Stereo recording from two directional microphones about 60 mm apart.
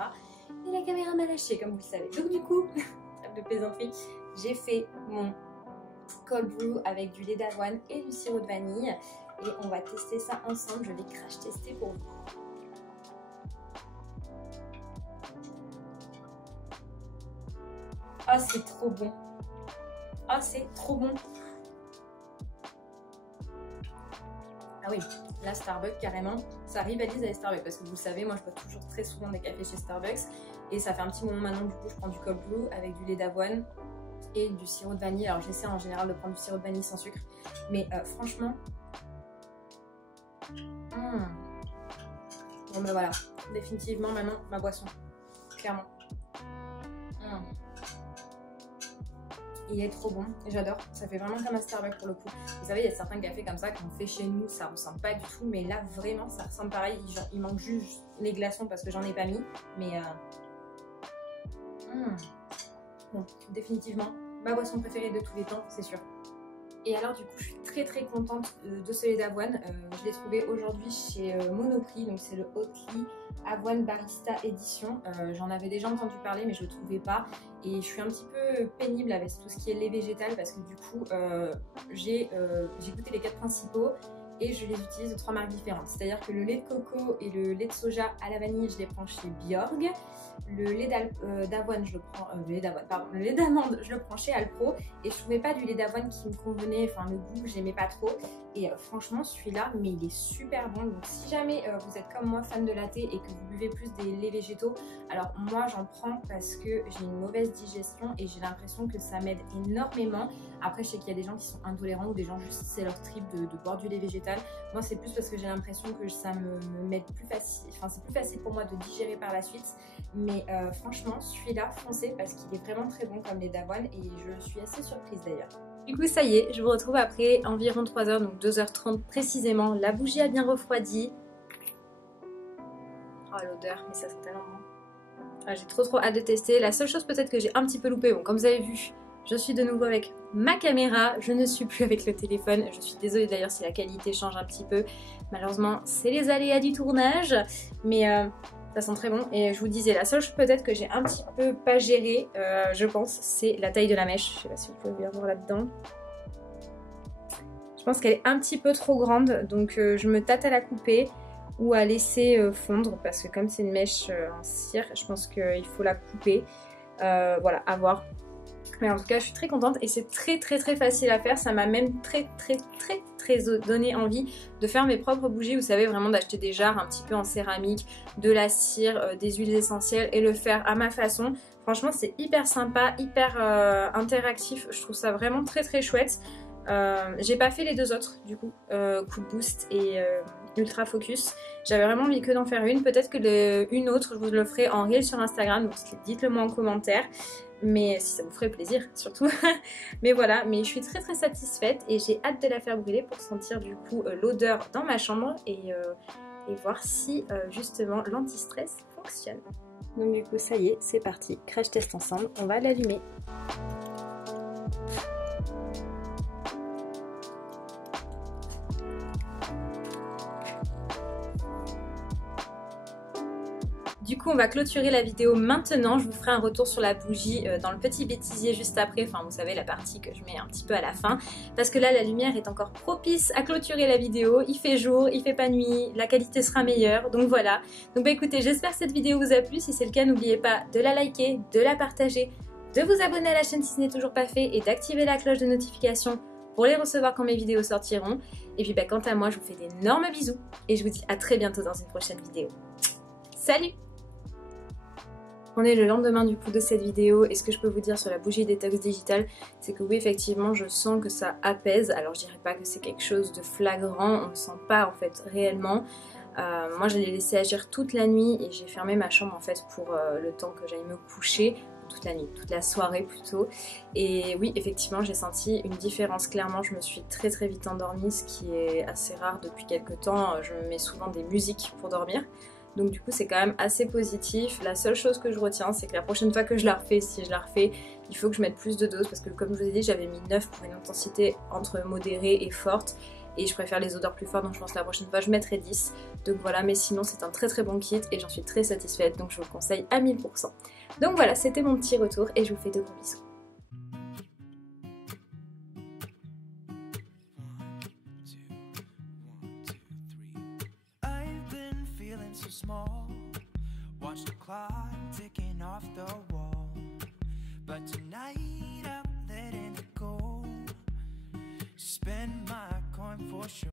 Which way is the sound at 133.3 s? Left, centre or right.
Left.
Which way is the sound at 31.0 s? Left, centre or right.
Centre.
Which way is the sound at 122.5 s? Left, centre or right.
Centre.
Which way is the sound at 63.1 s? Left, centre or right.
Centre.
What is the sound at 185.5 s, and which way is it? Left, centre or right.
A woman's voice, centre.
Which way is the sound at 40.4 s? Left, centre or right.
Centre.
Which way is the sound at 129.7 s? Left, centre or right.
Centre.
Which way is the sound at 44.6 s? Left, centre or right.
Centre.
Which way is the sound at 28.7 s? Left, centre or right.
Left.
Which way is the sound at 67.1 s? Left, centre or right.
Right.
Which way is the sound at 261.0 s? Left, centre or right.
Centre.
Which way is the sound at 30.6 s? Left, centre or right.
Left.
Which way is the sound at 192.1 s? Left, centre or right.
Left.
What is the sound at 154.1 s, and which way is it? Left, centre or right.
Speech, centre.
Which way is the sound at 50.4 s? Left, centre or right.
Centre.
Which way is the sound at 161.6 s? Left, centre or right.
Centre.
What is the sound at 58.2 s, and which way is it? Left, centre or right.
Speech, centre.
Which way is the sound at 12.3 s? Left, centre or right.
Centre.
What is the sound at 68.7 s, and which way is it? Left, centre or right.
Music, right.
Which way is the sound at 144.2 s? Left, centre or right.
Left.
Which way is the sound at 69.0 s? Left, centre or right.
Centre.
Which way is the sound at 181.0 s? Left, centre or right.
Centre.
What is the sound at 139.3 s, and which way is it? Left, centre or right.
Speech, left.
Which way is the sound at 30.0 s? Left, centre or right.
Centre.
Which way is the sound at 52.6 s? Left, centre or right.
Left.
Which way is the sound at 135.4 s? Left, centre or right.
Left.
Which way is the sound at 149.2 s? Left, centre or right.
Left.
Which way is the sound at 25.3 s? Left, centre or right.
Centre.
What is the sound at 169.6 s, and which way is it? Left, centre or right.
A woman's voice, centre.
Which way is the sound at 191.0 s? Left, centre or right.
Centre.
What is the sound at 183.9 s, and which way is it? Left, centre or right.
Speech, centre.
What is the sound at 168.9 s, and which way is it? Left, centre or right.
Speech, left.